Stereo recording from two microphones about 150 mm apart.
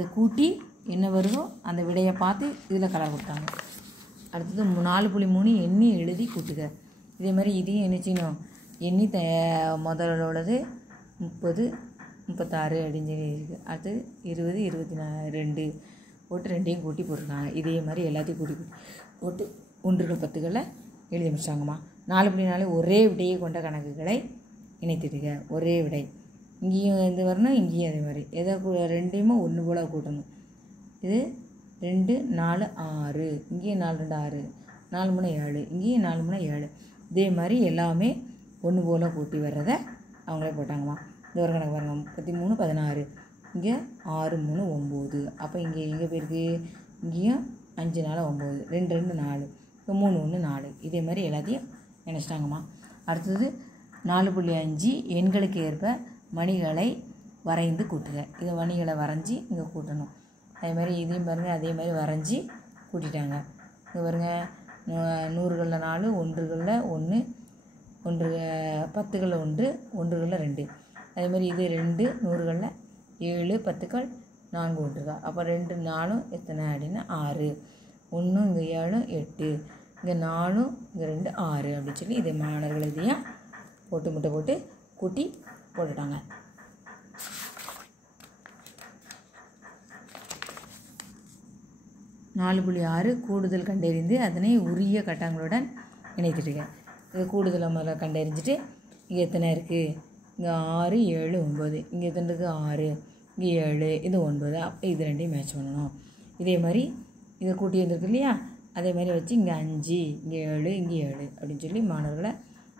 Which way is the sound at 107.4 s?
40° right (ahead or behind).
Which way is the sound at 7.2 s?
35° right (ahead or behind).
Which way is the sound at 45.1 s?
30° right (ahead or behind).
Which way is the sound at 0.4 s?
35° right (ahead or behind).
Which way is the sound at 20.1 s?
30° right (ahead or behind).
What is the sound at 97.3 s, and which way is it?
A woman's voice, 35° right (ahead or behind).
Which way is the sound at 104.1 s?
30° right (ahead or behind).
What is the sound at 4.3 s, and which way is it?
A woman's voice, 20° right (ahead or behind).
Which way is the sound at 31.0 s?
30° right (ahead or behind).